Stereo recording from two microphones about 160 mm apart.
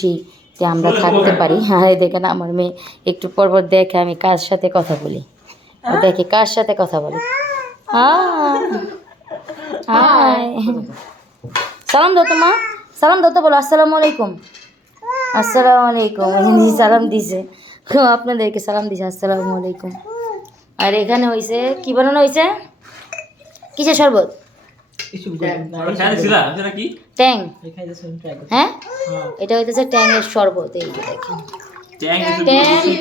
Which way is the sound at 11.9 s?
35° right (ahead or behind).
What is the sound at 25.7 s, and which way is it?
A woman's voice, 15° right (ahead or behind).